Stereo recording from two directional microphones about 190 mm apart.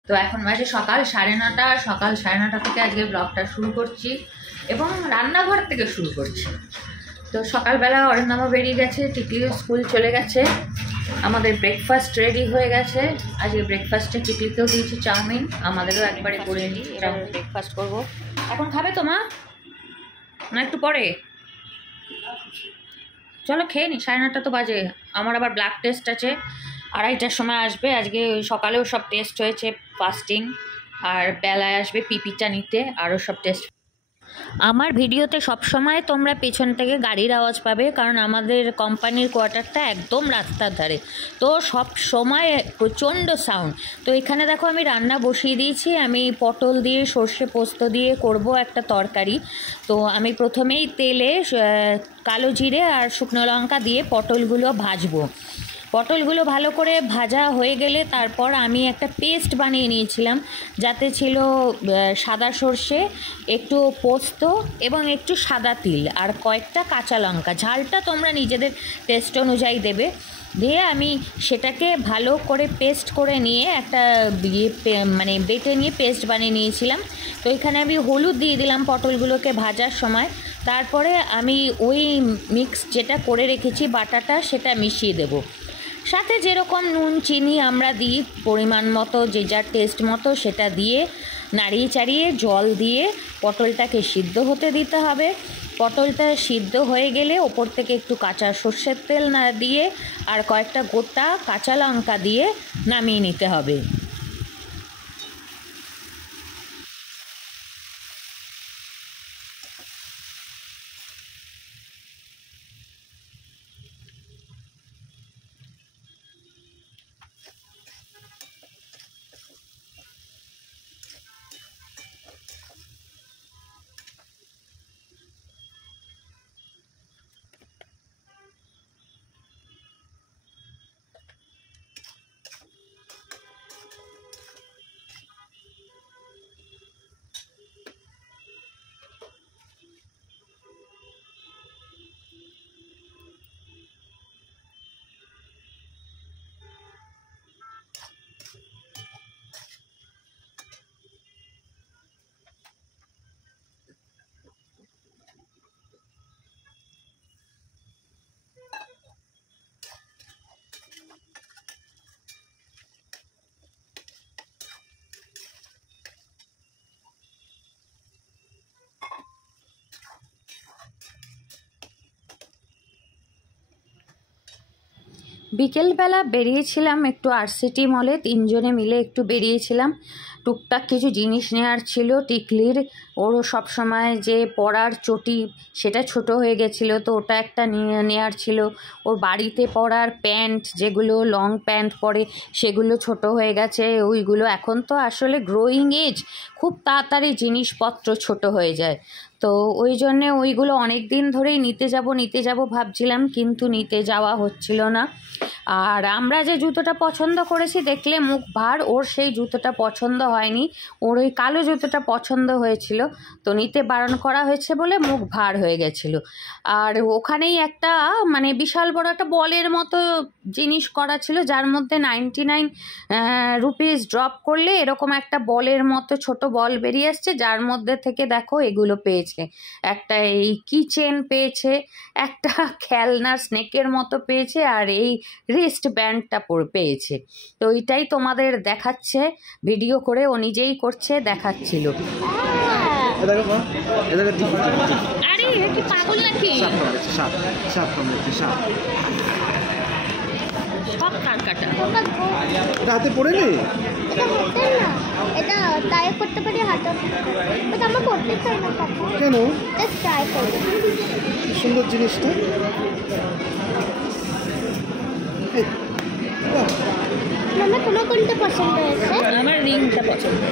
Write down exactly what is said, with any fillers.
তো এখন বাজে সকাল সাড়ে নটা সকাল সাড়ে নটা থেকে আজকে ব্লগটা শুরু করছি এবং রান্নাঘর থেকে শুরু করছি। তো সকালবেলা অরিন্দমও বেরিয়ে গেছে, টিকলিও স্কুল চলে গেছে, আমাদের ব্রেকফাস্ট রেডি হয়ে গেছে। আজকে ব্রেকফাস্টে টিকলিতেও দিয়েছি চাউমিন, আমাদেরও একবারে করে নিই, এরকম ব্রেকফাস্ট করবো। এখন খাবে তো মা না একটু পরে? চলো খেয়ে নি, সাড়ে নটা তো বাজে। আমার আবার ব্লাড টেস্ট আছে, আড়াইটার সময় আসবে। আজকে ওই সকালেও সব টেস্ট হয়েছে ফাস্টিং, আর বেলায় আসবে পিপিটা নিতে, আরও সব টেস্ট। আমার ভিডিওতে সব সময় তোমরা পেছন থেকে গাড়ির আওয়াজ পাবে, কারণ আমাদের কোম্পানির কোয়ার্টারটা একদম রাস্তার ধারে, তো সব সময় প্রচণ্ড সাউন্ড। তো এখানে দেখো আমি রান্না বসিয়ে দিয়েছি, আমি পটল দিয়ে সর্ষে পোস্ত দিয়ে করব একটা তরকারি। তো আমি প্রথমেই তেলে কালো জিরে আর শুকনো লঙ্কা দিয়ে পটলগুলো ভাজবো। পটলগুলো ভালো করে ভাজা হয়ে গেলে তারপর আমি একটা পেস্ট বানিয়ে নিয়েছিলাম, যাতে ছিল সাদা সর্ষে, একটু পোস্ত এবং একটু সাদা তিল আর কয়েকটা কাঁচা লঙ্কা। ঝালটা তোমরা নিজেদের টেস্ট অনুযায়ী দেবে। দিয়ে আমি সেটাকে ভালো করে পেস্ট করে নিয়ে একটা মানে বেটে নিয়ে পেস্ট বানিয়ে নিয়েছিলাম। তো এখানে আমি হলুদ দিয়ে দিলাম পটলগুলোকে ভাজার সময়। তারপরে আমি ওই মিক্স যেটা করে রেখেছি বাটাটা সেটা মিশিয়ে দেব, সাথে যেরকম নুন চিনি আমরা দিই পরিমাণ মতো, যে যার টেস্ট মতো সেটা দিয়ে নাড়িয়ে চাড়িয়ে জল দিয়ে পটলটাকে সিদ্ধ হতে দিতে হবে। পটলটা সিদ্ধ হয়ে গেলে ওপর থেকে একটু কাঁচা সর্ষের তেল না দিয়ে আর কয়েকটা গোটা কাঁচা লঙ্কা দিয়ে নামিয়ে নিতে হবে। বিকেলবেলা বেরিয়েছিলাম একটু আরসিটি মলে, তিনজনে মিলে একটু বেরিয়েছিলাম। টুকটাক কিছু জিনিস নেওয়ার ছিল টিকলির, ওরও সব সময় যে পরার চটি সেটা ছোট হয়ে গেছিলো, তো ওটা একটা নিয়ে নেওয়ার ছিল। ওর বাড়িতে পরার প্যান্ট যেগুলো লং প্যান্ট পরে সেগুলো ছোট হয়ে গেছে, ওইগুলো এখন তো আসলে গ্রোয়িং এজ, খুব তাড়াতাড়ি জিনিসপত্র ছোট হয়ে যায়। তো ওই জন্যে ওইগুলো অনেক দিন ধরেই নিতে যাব নিতে যাব ভাবছিলাম, কিন্তু নিতে যাওয়া হচ্ছিল না। আর আমরা যে জুতোটা পছন্দ করেছি দেখলে মুখ ভার, ওর সেই জুতোটা পছন্দ হয়নি, ওর ওই কালো জুতোটা পছন্দ হয়েছিল, তো নিতে বারণ করা হয়েছে বলে মুখ ভার হয়ে গেছিলো। আর ওখানেই একটা মানে বিশাল বড় একটা বলের মতো জিনিস করা ছিল, যার মধ্যে নাইনটি নাইন রুপিস ড্রপ করলে এরকম একটা বলের মতো ছোট বল বেরিয়ে আসছে, যার মধ্যে থেকে দেখো এগুলো পেয়েছে। একটা এই কিচেন পেয়েছে, একটা খেলনার স্নেকের মতো পেয়েছে, আর এই রিস্ট ব্যান্ডটা পেয়েছে। তো ওইটাই তোমাদের দেখাচ্ছে ভিডিও করে, ও নিজেই করছে, দেখাচ্ছিল। আরে কি পাগল নাকি? সব কাটা হাতে পড়ে নেই, এটা ট্রাই করতে পারি হাতে, বাট আমরা করতে চাই না। কেন? জাস্ট ট্রাই করব। কি সুন্দর জিনিসটা। মামা তোমার কোনটা পছন্দ হয়েছে? আমার রিংটা পছন্দ।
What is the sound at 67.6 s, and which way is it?
Speech, 35° left (ahead or behind).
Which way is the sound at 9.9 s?
5° right (ahead or behind).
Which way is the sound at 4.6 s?
15° right (ahead or behind).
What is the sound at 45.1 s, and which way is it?
Speech, 35° left (ahead or behind).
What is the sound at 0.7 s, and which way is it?
A woman's voice, 15° right (ahead or behind).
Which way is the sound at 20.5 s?
Centre (ahead or behind).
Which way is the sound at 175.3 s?
20° left (ahead or behind).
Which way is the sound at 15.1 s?
15° right (ahead or behind).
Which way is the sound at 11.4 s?
10° right (ahead or behind).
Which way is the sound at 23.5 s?
5° right (ahead or behind).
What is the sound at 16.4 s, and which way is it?
A woman's voice, centre (ahead or behind).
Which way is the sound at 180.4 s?
20° left (ahead or behind).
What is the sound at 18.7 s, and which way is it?
Speech, 20° right (ahead or behind).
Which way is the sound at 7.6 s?
10° right (ahead or behind).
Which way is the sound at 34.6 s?
50° left (ahead or behind).